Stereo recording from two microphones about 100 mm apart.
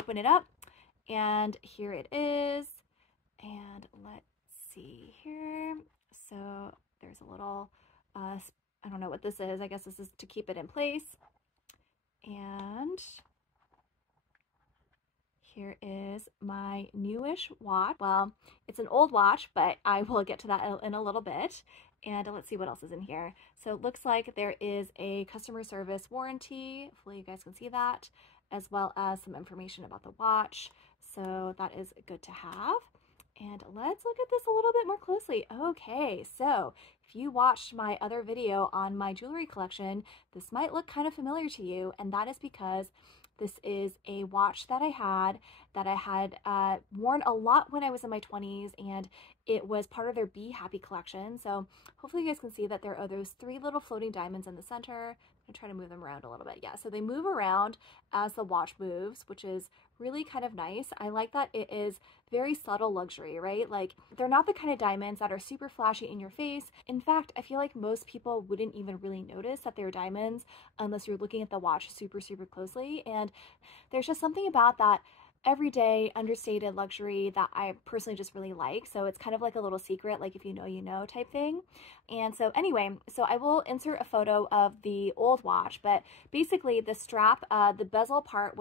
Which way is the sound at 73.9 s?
90° left.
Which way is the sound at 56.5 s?
55° left (ahead or behind).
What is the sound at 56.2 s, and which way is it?
Speech, 40° left (ahead or behind).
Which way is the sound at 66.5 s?
75° left (ahead or behind).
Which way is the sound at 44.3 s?
65° left (ahead or behind).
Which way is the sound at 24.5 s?
90° left.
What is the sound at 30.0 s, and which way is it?
Speech, 85° left.